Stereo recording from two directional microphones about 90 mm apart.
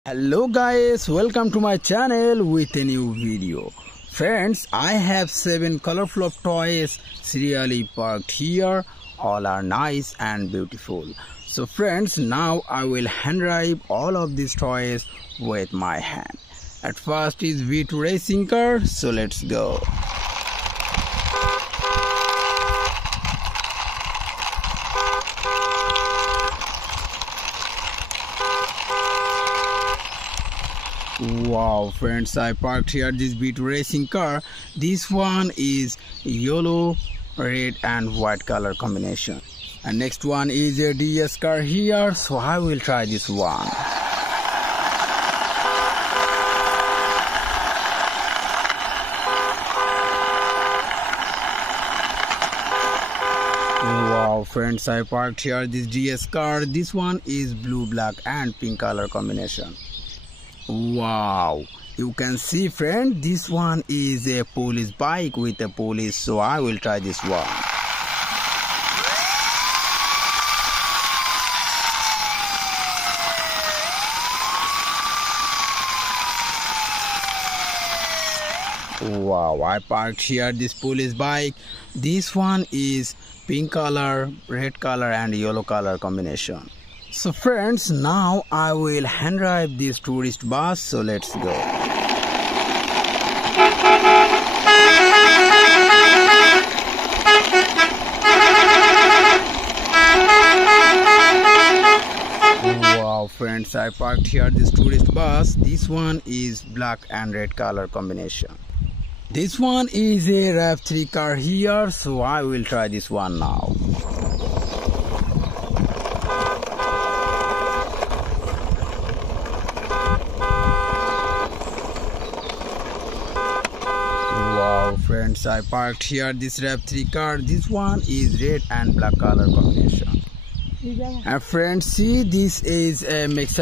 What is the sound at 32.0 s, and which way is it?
Speech, centre (ahead or behind).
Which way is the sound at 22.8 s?
20° right (ahead or behind).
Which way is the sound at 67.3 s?
5° right (ahead or behind).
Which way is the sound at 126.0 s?
Centre (ahead or behind).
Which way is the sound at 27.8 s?
15° right (ahead or behind).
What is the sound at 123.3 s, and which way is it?
Vehicle, 5° left (ahead or behind).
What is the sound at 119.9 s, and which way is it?
Vehicle, 5° left (ahead or behind).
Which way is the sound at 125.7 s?
20° right (ahead or behind).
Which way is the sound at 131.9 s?
45° left (ahead or behind).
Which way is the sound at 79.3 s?
45° right (ahead or behind).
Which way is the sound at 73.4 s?
10° right (ahead or behind).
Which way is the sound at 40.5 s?
25° left (ahead or behind).